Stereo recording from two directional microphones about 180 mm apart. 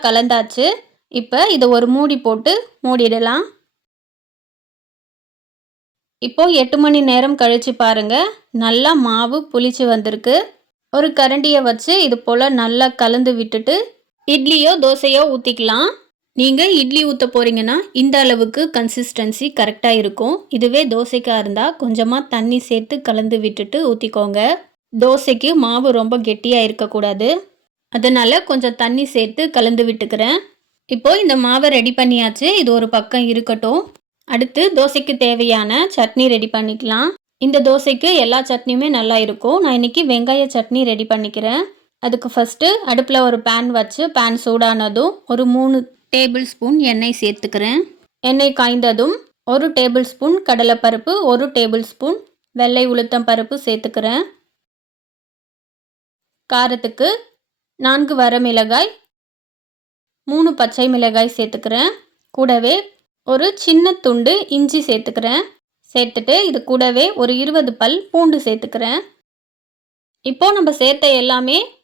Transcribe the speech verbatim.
கலந்தாச்சு. இப்போ இதை ஒரு மூடி போட்டு மூடிடலாம். இப்போது எட்டு மணி நேரம் கழித்து பாருங்கள், நல்லா மாவு புளிச்சு வந்திருக்கு. ஒரு கரண்டியை வச்சு இது போல் நல்லா கலந்து விட்டுட்டு இட்லியோ தோசையோ ஊற்றிக்கலாம். நீங்கள் இட்லி ஊற்ற போகிறீங்கன்னா இந்த அளவுக்கு கன்சிஸ்டன்சி கரெக்டாக இருக்கும். இதுவே தோசைக்காக இருந்தால் கொஞ்சமாக தண்ணி சேர்த்து கலந்து விட்டுட்டு ஊற்றிக்கோங்க. தோசைக்கு மாவு ரொம்ப கெட்டியாக இருக்கக்கூடாது, அதனால் கொஞ்சம் தண்ணி சேர்த்து கலந்து விட்டுக்கிறேன். இப்போது இந்த மாவை ரெடி பண்ணியாச்சு, இது ஒரு பக்கம் இருக்கட்டும். அடுத்து தோசைக்கு தேவையான சட்னி ரெடி பண்ணிக்கலாம். இந்த தோசைக்கு எல்லா சட்னியுமே நல்லா இருக்கும். நான் இன்றைக்கி வெங்காய சட்னி ரெடி பண்ணிக்கிறேன். அதுக்கு ஃபஸ்ட்டு அடுப்பில் ஒரு பேன் வச்சு பேன் சூடானதும் ஒரு மூணு டேபிள் ஸ்பூன் எண்ணெய் சேர்த்துக்கிறேன். எண்ணெய் காய்ந்ததும் ஒரு டேபிள் ஸ்பூன் கடலைப்பருப்பு, ஒரு டேபிள் ஸ்பூன் வெள்ளை உளுத்தம் பருப்பு சேர்த்துக்கிறேன். காரத்துக்கு நான்கு வரமிளகாய், மூணு பச்சை மிளகாய் சேர்த்துக்கிறேன். கூடவே ஒரு சின்ன துண்டு இஞ்சி சேர்த்துக்கிறேன். சேர்த்துட்டு இது கூடவே ஒரு இருபது பல் பூண்டு சேர்த்துக்கிறேன். இப்போது நம்ம சேர்த்த எல்லாமே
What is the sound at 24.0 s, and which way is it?
Speech, 40° right (ahead or behind).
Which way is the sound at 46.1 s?
55° right (ahead or behind).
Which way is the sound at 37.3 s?
35° right (ahead or behind).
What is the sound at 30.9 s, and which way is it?
Speech, 50° right (ahead or behind).